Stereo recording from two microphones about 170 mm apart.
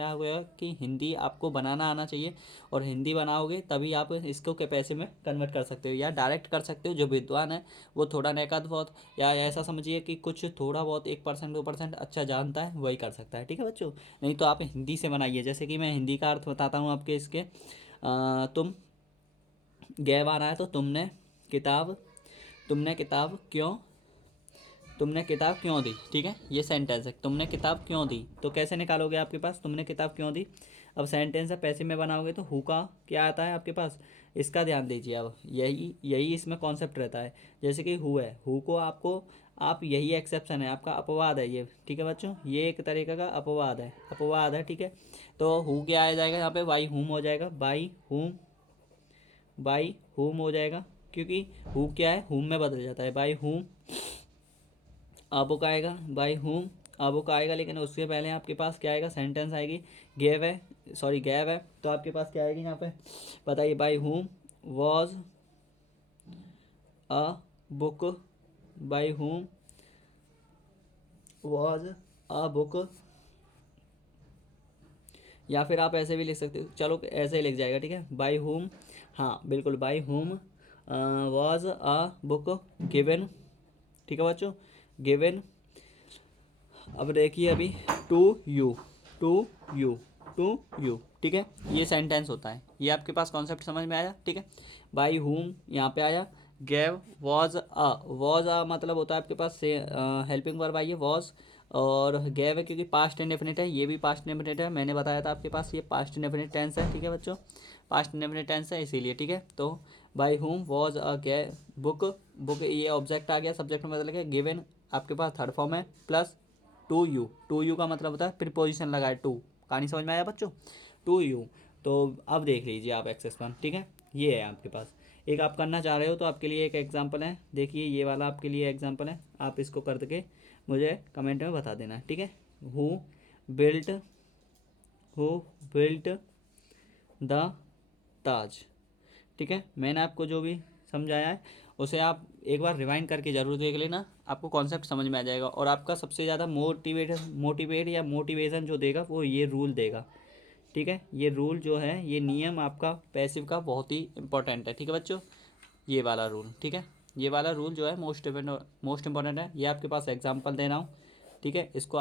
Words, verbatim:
हुआ कि हिंदी आपको बनाना आना चाहिए और हिंदी बनाओगे तभी आप इसको के पैसे में कन्वर्ट कर सकते हो या डायरेक्ट कर सकते हो। जो विद्वान है वो थोड़ा नेकात बहुत या ऐसा समझिए कि कुछ थोड़ा बहुत एक परसेंट दो परसेंट अच्छा जानता है वही कर सकता है, ठीक है बच्चों। नहीं तो आप हिंदी से बनाइए। जैसे कि मैं हिंदी का अर्थ बताता हूँ आपके इसके, आ, तुम गैब आना है तो तुमने किताब तुमने किताब क्यों तुमने किताब क्यों दी, ठीक है, ये सेंटेंस है। तुमने किताब क्यों दी तो कैसे निकालोगे आपके पास तुमने किताब क्यों दी। अब सेंटेंस है, पैसे में बनाओगे तो हु का क्या आता है आपके पास, इसका ध्यान दीजिए। अब यही यही इसमें कॉन्सेप्ट रहता है। जैसे कि हु है, हु को आपको आप यही एक्सेप्शन है, आपका अपवाद है ये, ठीक है बच्चों, ये एक तरीके का अपवाद है अपवाद है ठीक है। तो हु क्या आ जाएगा यहाँ पे, बाई हुम हो जाएगा, बाई हुम बाई हुम हो जाएगा, क्योंकि हु क्या है हुम में बदल जाता है, बाई हुम। अब का आएगा बाई हुम, अब का आएगा, लेकिन उसके पहले आपके पास क्या आएगा, सेंटेंस आएगी, गेव है सॉरी गैव है तो आपके पास क्या आएगी यहाँ पे बताइए, बाई हुम वॉज अ बुक बाई हुम वॉज अ बुक। या फिर आप ऐसे भी लिख सकते हो, चलो ऐसे ही लिख जाएगा, ठीक है, बाई हुम, हाँ बिल्कुल, बाई हुम वॉज अ बुक गिवन, ठीक है बच्चों, गिवन। अब देखिए अभी to you to you to you, ठीक है, ये सेंटेंस होता है। ये आपके पास कॉन्सेप्ट समझ में आया, ठीक है। बाई हुम यहाँ पे आया, gave was a was a मतलब होता है आपके पास से हेल्पिंग वर्ब आई है वॉज, और गेव है क्योंकि पास्ट इंडेफिनिट है, ये भी पास्ट इंडेफिनिट है, मैंने बताया था आपके पास ये पास्ट इंडेफिनिट टेंस है, ठीक है बच्चों, पास्ट इंडेफिनिट टेंस है इसीलिए, ठीक है। तो बाई हुम was a gay book book ये ऑब्जेक्ट आ गया, सब्जेक्ट में बदल गया, गिवन आपके पास थर्ड फॉर्म है, plus two you to you का मतलब होता है प्रीपोजिशन लगाए टू, कहानी समझ में आया बच्चों, टू यू। तो अब देख लीजिए आप एक्सेप्शन, ठीक है, ये है आपके पास। एक आप करना चाह रहे हो तो आपके लिए एक एग्जांपल है, देखिए ये वाला आपके लिए एग्जांपल है, आप इसको कर के मुझे कमेंट में बता देना, ठीक है। Who built who built the ताज, ठीक है, मैंने आपको जो भी समझाया है उसे आप एक बार रिवाइंड करके ज़रूर देख लेना, आपको कॉन्सेप्ट समझ में आ जाएगा। और आपका सबसे ज़्यादा मोटिवेट मोटिवेट या मोटिवेशन जो देगा वो ये रूल देगा, ठीक है। ये रूल जो है, ये नियम आपका पैसिव का बहुत ही इंपॉर्टेंट है, ठीक है बच्चों, ये वाला रूल, ठीक है, ये वाला रूल जो है मोस्ट मोस्ट इंपॉर्टेंट है। ये आपके पास एग्जाम्पल दे रहा हूँ, ठीक है, इसको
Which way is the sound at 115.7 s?
25° left (ahead or behind).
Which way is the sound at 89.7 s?
45° left (ahead or behind).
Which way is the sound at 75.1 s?
40° left (ahead or behind).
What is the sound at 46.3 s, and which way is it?
Speech, 25° left (ahead or behind).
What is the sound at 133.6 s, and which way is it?
Speech, 40° left (ahead or behind).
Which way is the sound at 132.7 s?
55° left (ahead or behind).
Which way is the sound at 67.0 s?
35° left (ahead or behind).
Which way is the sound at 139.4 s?
35° left (ahead or behind).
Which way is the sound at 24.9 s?
35° left (ahead or behind).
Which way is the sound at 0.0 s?
35° left (ahead or behind).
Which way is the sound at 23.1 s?
35° left (ahead or behind).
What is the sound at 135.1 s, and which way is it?
Speech, 45° left (ahead or behind).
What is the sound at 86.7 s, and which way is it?
Speech, 40° left (ahead or behind).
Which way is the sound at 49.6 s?
40° left (ahead or behind).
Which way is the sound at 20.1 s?
35° left (ahead or behind).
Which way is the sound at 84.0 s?
35° left (ahead or behind).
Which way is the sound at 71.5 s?
40° left (ahead or behind).